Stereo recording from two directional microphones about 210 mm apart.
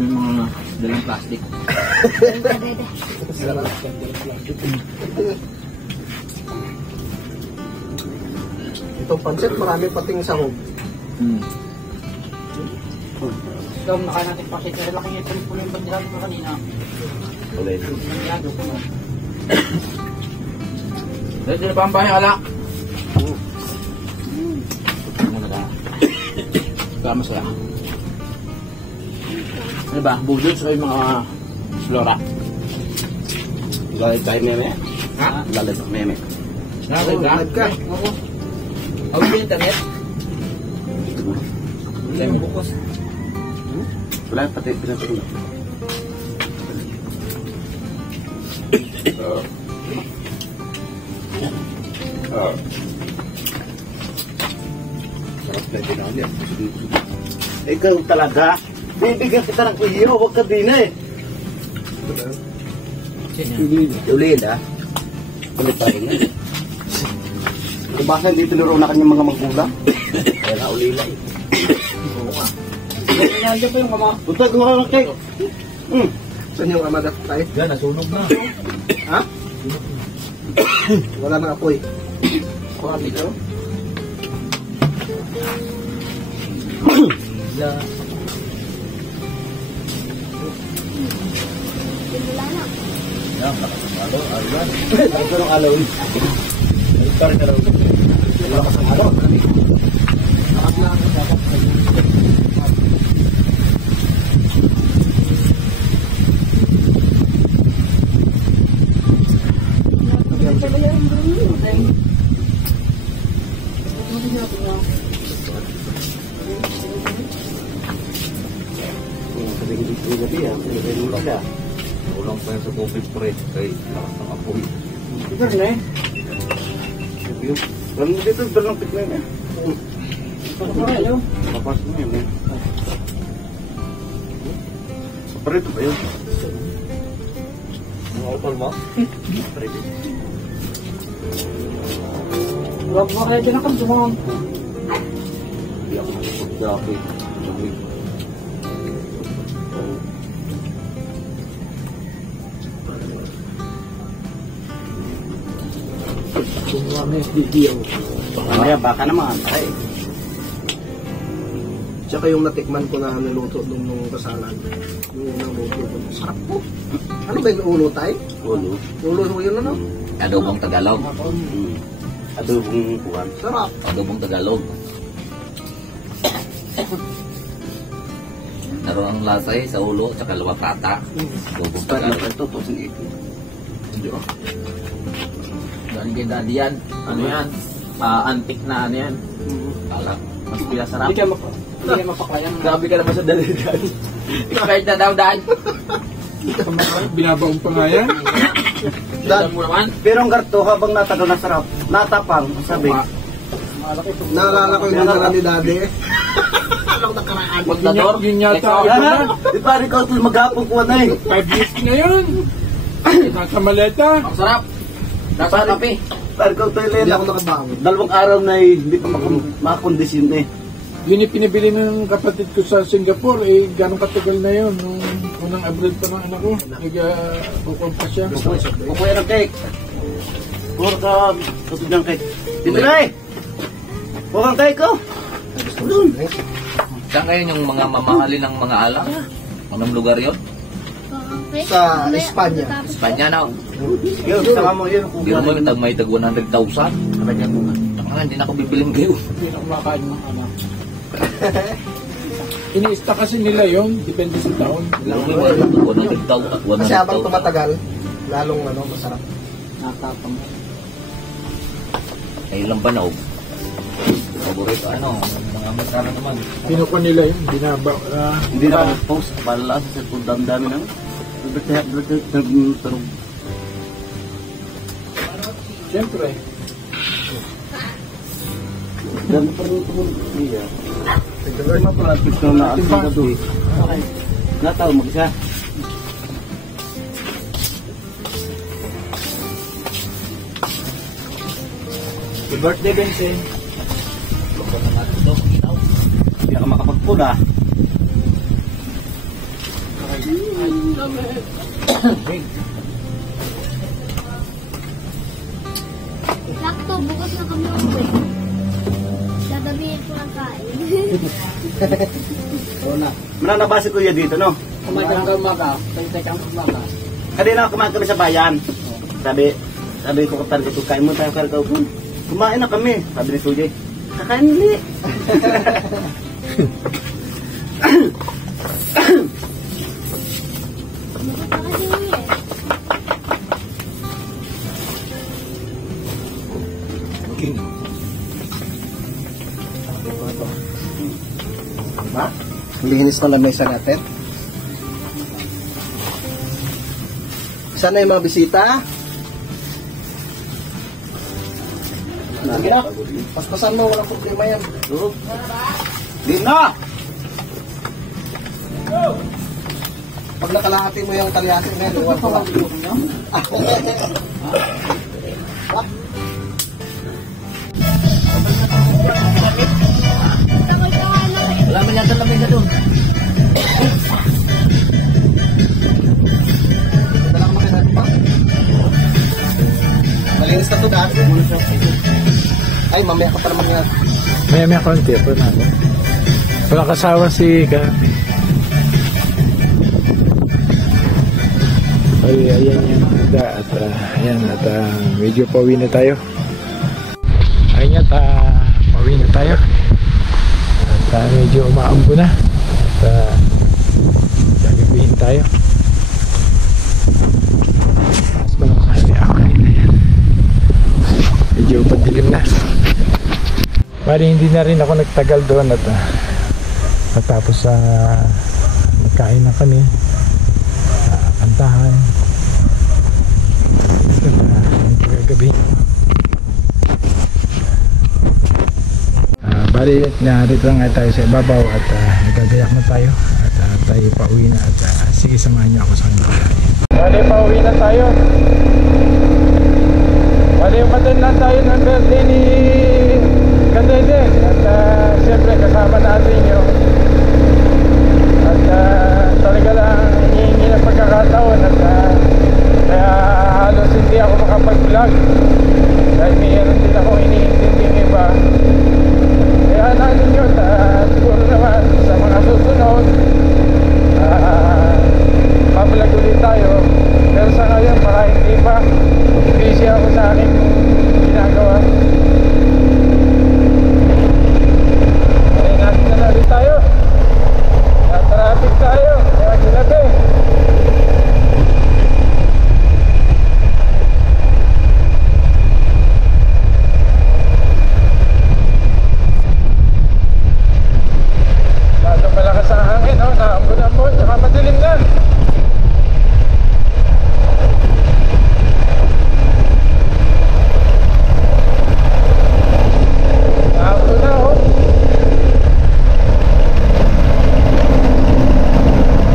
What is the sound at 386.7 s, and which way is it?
Speech, centre (ahead or behind).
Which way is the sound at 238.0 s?
50° right (ahead or behind).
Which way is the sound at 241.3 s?
Centre (ahead or behind).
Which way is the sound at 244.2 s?
5° left (ahead or behind).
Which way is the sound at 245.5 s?
50° right (ahead or behind).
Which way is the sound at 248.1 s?
50° right (ahead or behind).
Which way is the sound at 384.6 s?
5° left (ahead or behind).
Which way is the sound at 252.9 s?
30° right (ahead or behind).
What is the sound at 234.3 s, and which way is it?
Speech, 5° left (ahead or behind).